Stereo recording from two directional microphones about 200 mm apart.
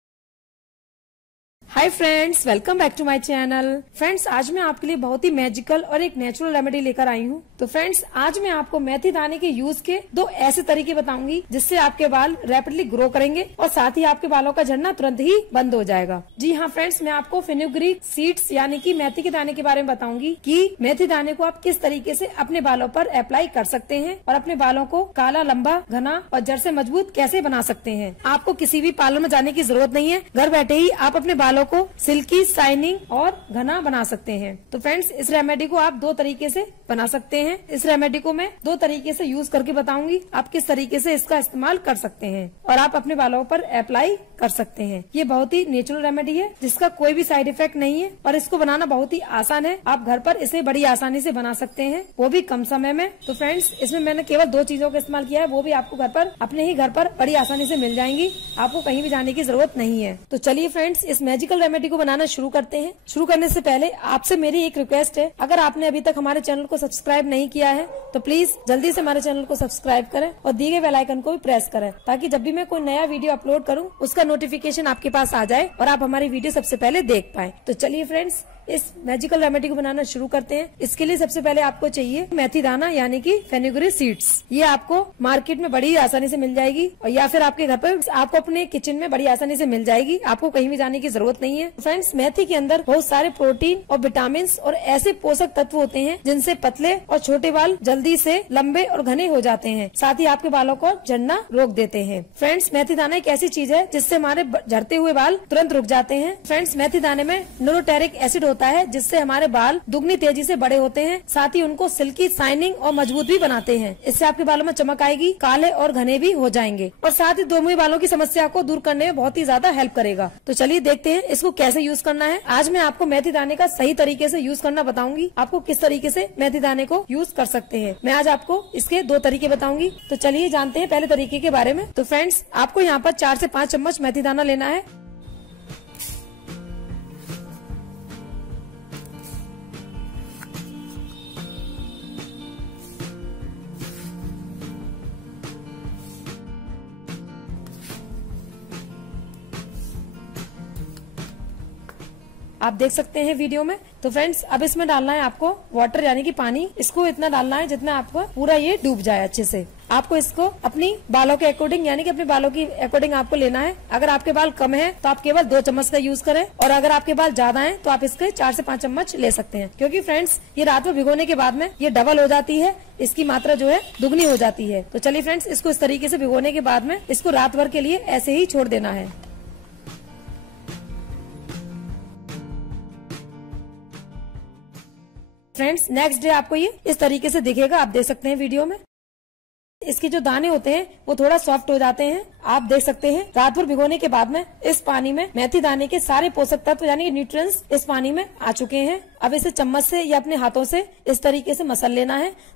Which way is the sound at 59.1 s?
40° left (ahead or behind).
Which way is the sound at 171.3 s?
40° left (ahead or behind).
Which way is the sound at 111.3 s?
45° left (ahead or behind).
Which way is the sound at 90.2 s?
50° left (ahead or behind).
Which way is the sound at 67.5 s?
45° left (ahead or behind).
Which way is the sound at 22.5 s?
45° left (ahead or behind).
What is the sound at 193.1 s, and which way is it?
A woman's voice, 35° left (ahead or behind).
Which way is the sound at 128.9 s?
35° left (ahead or behind).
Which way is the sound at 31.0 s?
55° left (ahead or behind).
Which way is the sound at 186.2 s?
40° left (ahead or behind).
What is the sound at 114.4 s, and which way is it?
A woman's voice, 45° left (ahead or behind).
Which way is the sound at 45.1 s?
50° left (ahead or behind).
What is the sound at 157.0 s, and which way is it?
A woman's voice, 35° left (ahead or behind).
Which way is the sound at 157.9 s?
35° left (ahead or behind).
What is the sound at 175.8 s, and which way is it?
A woman's voice, 50° left (ahead or behind).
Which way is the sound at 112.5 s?
35° left (ahead or behind).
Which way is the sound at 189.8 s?
40° left (ahead or behind).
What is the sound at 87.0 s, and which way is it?
A woman's voice, 50° left (ahead or behind).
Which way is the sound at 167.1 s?
40° left (ahead or behind).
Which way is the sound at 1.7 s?
45° left (ahead or behind).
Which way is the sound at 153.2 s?
40° left (ahead or behind).